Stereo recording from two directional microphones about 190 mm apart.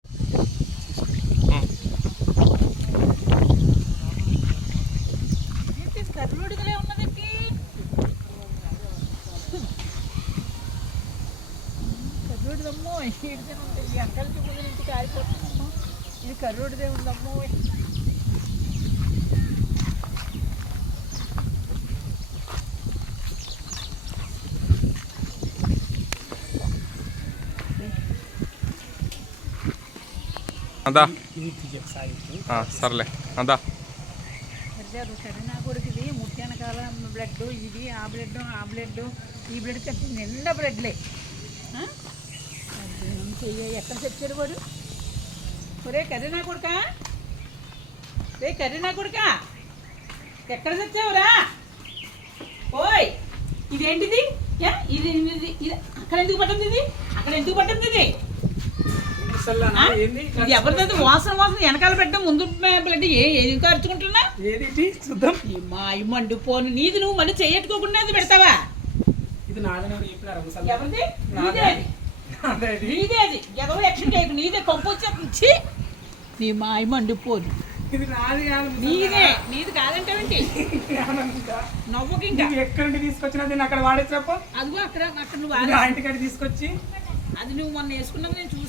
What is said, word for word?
కర్రోడిదమ్మో ఇడితే ఉంటుంది అక్కడి నుంచి ముందు నుంచి కారిపోతుందమ్మో ఇది కర్రోడిదే ఉందమ్మో అదా సర్లే అదా సరే నా కొడుకుది ముఖ్యానకాల బ్లడ్ ఇది ఆ బ్లడ్ ఆ బ్లడ్ ఈ బ్లడ్ కట్టి నిండా బ్లడ్లే ఎక్కడ తెచ్చాడు వాడు ఒరే కర్రీ నా కొడుకా రే కర్రీ నా కొడుకా ఎక్కడ తెచ్చావురా ఓయ్ ఇదేంటిది ఇది ఇది అక్కడ ఎందుకు పట్టింది ఇది అక్కడ ఎందుకు పట్టింది ఇది ఇది ఎవరిది వాసన వాసన వెనకాల పెట్టడం ముందు బ్లడ్ ఏం ఖర్చుకుంటున్నా చూద్దాం మా ఇమ్మండు పోను నీది నువ్వు మళ్ళీ చెయ్యట్టుకోకుండా అది పెడతావా ఇది ఎవరిది నీదే అది ఎవరు యాక్షన్ చేయకు నీదే కొంప వచ్చి నీ మా ఇమ్మండు పోదు నీదే నీది కాదంటావేంటి నవ్వుకి ఇంకా ఎక్కడి తీసుకొచ్చినది అక్కడ వాడేసప్ప అదిగో అక్కడ అక్కడ నువ్వు ఇంటికాడ తీసుకొచ్చి అది నువ్వు మొన్న వేసుకున్నది నేను చూసాను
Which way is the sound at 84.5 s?
60° right (ahead or behind).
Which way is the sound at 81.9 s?
55° right (ahead or behind).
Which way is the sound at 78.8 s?
65° right (ahead or behind).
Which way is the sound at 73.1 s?
25° right (ahead or behind).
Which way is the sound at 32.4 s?
5° right (ahead or behind).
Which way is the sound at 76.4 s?
30° right (ahead or behind).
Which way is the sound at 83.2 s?
5° right (ahead or behind).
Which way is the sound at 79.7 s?
45° right (ahead or behind).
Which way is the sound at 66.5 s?
35° right (ahead or behind).